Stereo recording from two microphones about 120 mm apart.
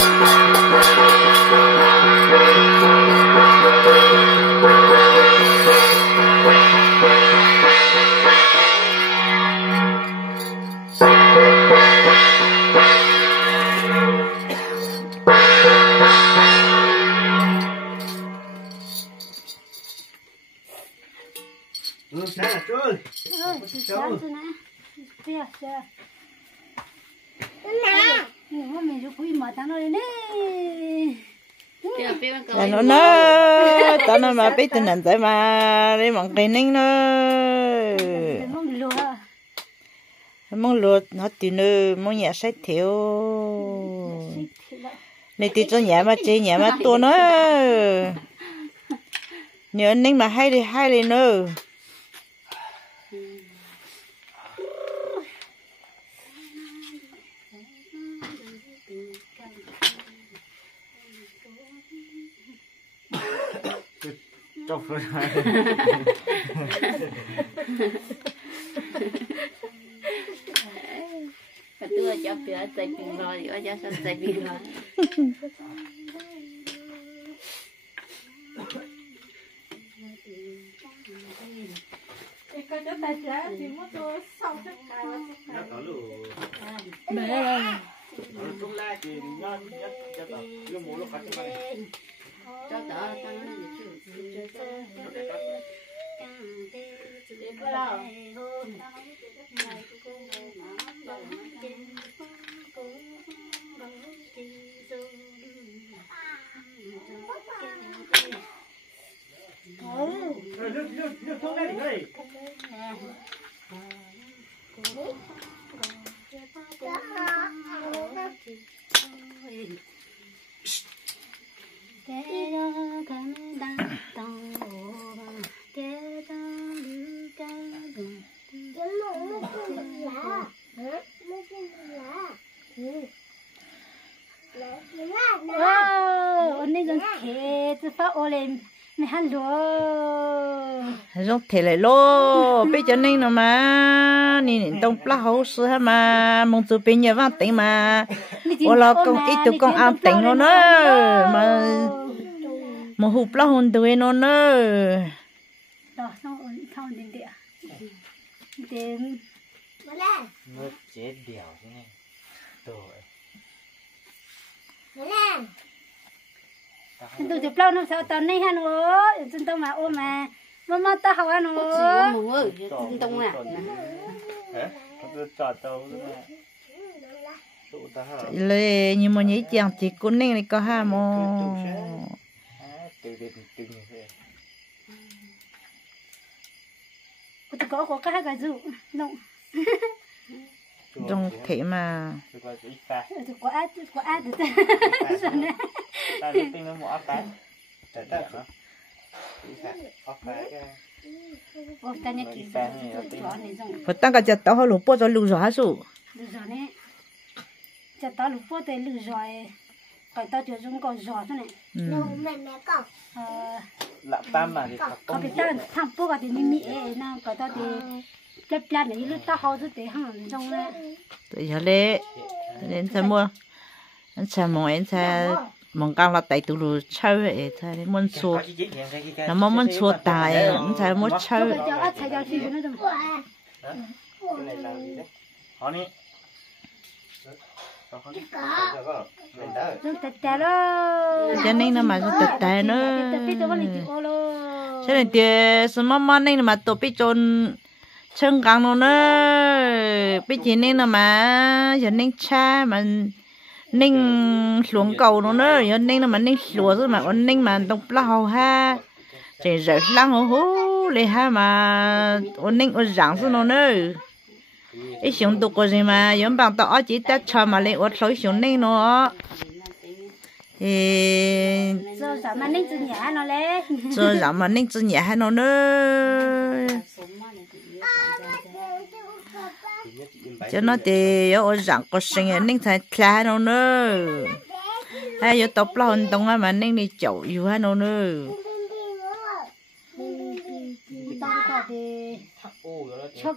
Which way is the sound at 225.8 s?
5° right (ahead or behind).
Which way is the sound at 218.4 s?
10° right (ahead or behind).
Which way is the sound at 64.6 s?
20° left (ahead or behind).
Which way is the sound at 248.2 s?
5° right (ahead or behind).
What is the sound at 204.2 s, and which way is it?
Speech, 20° left (ahead or behind).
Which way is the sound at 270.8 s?
Centre (ahead or behind).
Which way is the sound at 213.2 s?
5° right (ahead or behind).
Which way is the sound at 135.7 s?
5° left (ahead or behind).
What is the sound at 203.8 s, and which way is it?
Speech, 5° left (ahead or behind).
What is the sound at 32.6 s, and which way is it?
Speech, 5° left (ahead or behind).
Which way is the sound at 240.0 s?
5° right (ahead or behind).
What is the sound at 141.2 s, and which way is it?
Speech, 5° left (ahead or behind).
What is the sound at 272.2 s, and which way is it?
A woman's voice, 5° right (ahead or behind).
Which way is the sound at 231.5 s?
15° right (ahead or behind).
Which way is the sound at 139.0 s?
5° right (ahead or behind).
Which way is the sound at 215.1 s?
5° left (ahead or behind).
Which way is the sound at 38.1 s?
5° left (ahead or behind).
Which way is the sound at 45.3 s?
5° left (ahead or behind).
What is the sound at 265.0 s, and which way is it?
Speech, 10° right (ahead or behind).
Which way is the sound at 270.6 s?
Centre (ahead or behind).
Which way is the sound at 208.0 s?
5° right (ahead or behind).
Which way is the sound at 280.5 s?
Centre (ahead or behind).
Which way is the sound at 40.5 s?
5° left (ahead or behind).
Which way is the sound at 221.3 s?
5° right (ahead or behind).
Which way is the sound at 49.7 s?
5° left (ahead or behind).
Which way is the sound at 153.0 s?
5° left (ahead or behind).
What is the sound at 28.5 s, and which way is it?
Speech, 5° left (ahead or behind).